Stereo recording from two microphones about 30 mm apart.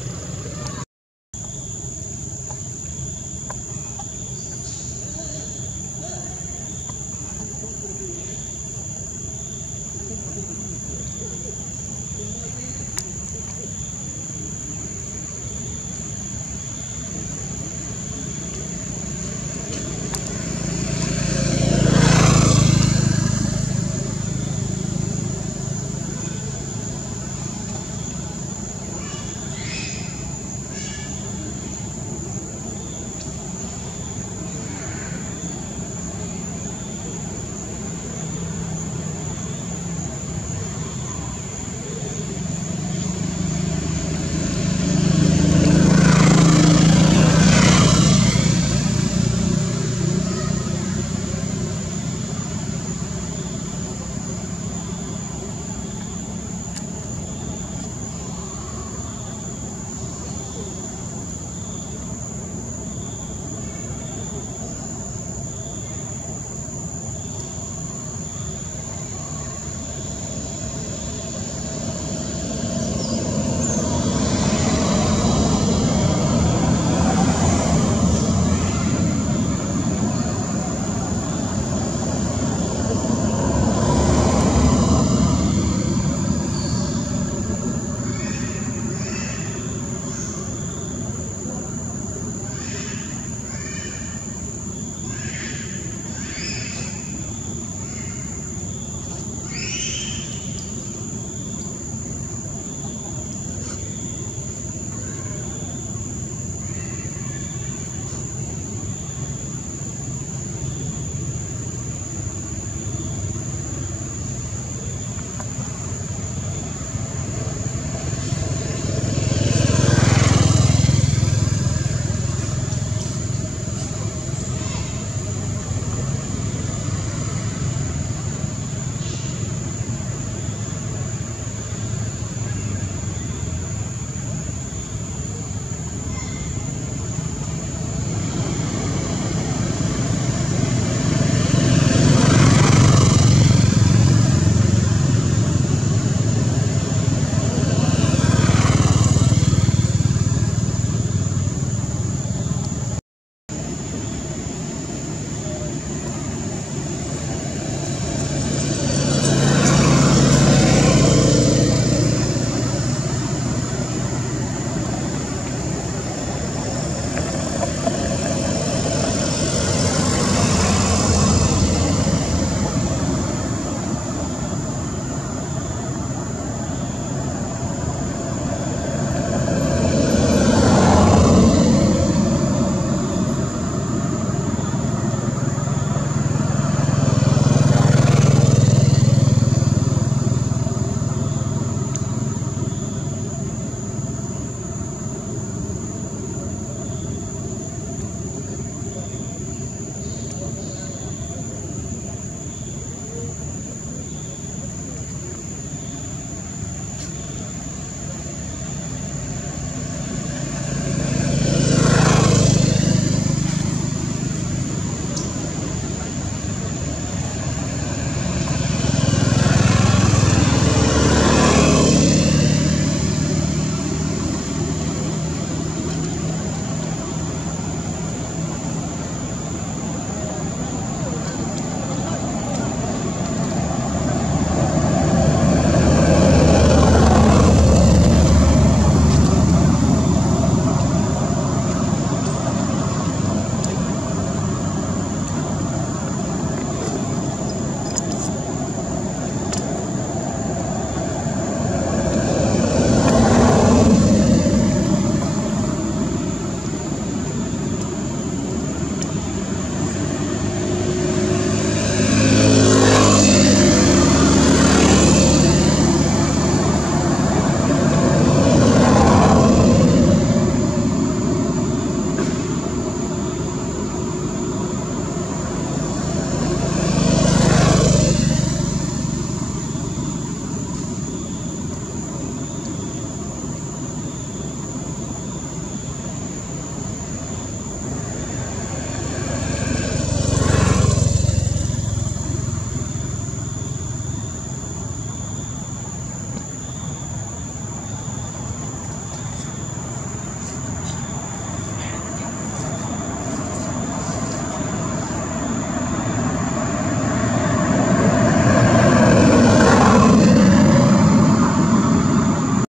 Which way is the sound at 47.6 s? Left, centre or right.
Centre.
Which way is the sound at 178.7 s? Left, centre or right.
Centre.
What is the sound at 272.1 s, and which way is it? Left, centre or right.
Vehicle, centre.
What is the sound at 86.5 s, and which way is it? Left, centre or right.
Vehicle, centre.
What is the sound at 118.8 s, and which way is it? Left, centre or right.
Vehicle, left.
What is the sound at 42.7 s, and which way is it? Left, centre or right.
Vehicle, centre.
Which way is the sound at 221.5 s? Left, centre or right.
Centre.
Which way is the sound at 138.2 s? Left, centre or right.
Centre.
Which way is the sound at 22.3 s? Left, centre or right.
Centre.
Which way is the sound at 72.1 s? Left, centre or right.
Centre.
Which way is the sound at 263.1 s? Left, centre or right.
Right.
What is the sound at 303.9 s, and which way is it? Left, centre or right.
Vehicle, centre.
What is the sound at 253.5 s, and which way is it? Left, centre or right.
Vehicle, centre.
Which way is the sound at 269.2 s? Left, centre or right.
Centre.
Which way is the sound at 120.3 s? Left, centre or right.
Centre.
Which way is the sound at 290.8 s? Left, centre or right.
Centre.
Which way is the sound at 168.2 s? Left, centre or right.
Left.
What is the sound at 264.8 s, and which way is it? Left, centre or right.
Vehicle, centre.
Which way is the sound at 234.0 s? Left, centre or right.
Centre.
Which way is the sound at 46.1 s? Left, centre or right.
Centre.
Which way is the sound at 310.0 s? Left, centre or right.
Centre.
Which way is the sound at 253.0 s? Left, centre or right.
Centre.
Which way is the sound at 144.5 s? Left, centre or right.
Centre.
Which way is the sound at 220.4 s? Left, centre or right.
Centre.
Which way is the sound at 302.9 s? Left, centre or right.
Centre.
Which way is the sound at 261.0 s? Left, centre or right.
Centre.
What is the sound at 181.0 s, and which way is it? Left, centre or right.
Vehicle, centre.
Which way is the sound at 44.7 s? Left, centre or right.
Left.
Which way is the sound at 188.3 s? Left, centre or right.
Centre.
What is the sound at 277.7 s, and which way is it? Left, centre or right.
Vehicle, centre.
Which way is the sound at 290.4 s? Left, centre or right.
Centre.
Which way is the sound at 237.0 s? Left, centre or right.
Centre.